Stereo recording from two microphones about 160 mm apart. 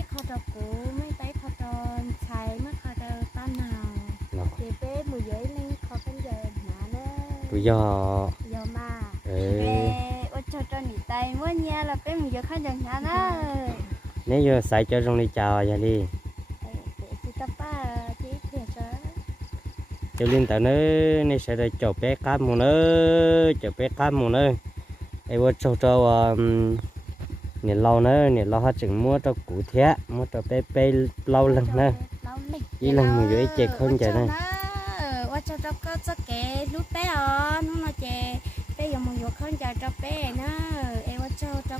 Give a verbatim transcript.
เขาตะกูไม่ได้เขาตอนใช้เมื่อเขาเดินต้นหนาวเก็บไปมือเยอะเลยเขาเป็นเยอะหนาเลยตัวยอยอมาเออว่าจะตอนนี้ตายเมื่อเนี่ยเราเป็นมือเยอะข้างอย่างนั้นเลยnếu giờ xài cho trong đi chào vậy đi cho liên tới nữa này sẽ được chụp bé cá mù nữa chụp bé cá mù nữa ai vô trâu trâu nhiệt lâu nữa nhiệt lâu hết chừng mua trâu củ thé mua trâu bé bé lâu lần nữa chỉ lần mười rưỡi chè không chè này qua trâu trâu có cho kẻ lúc bé on nó chè bé giờ mười rưỡi không chè trâu bé nữa ai vô trâu trâu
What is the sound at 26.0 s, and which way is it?
Speech, 30° right (ahead or behind).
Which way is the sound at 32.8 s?
15° left (ahead or behind).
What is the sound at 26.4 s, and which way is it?
Speech, 15° right (ahead or behind).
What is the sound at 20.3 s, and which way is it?
Speech, 5° left (ahead or behind).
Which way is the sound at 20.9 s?
5° left (ahead or behind).